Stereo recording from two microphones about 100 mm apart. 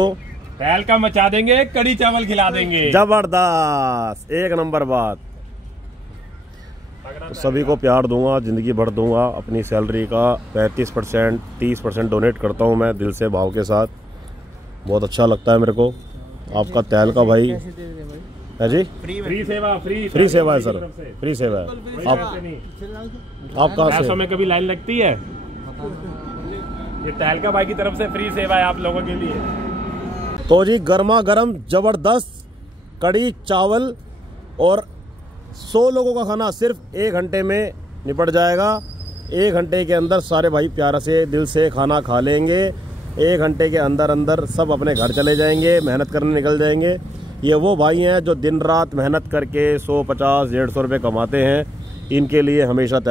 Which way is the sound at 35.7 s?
40° right (ahead or behind).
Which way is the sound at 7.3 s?
35° right (ahead or behind).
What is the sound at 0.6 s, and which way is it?
Speech, 90° right.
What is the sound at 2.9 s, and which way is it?
Speech, 25° right (ahead or behind).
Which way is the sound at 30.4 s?
50° right (ahead or behind).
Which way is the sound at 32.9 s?
45° right (ahead or behind).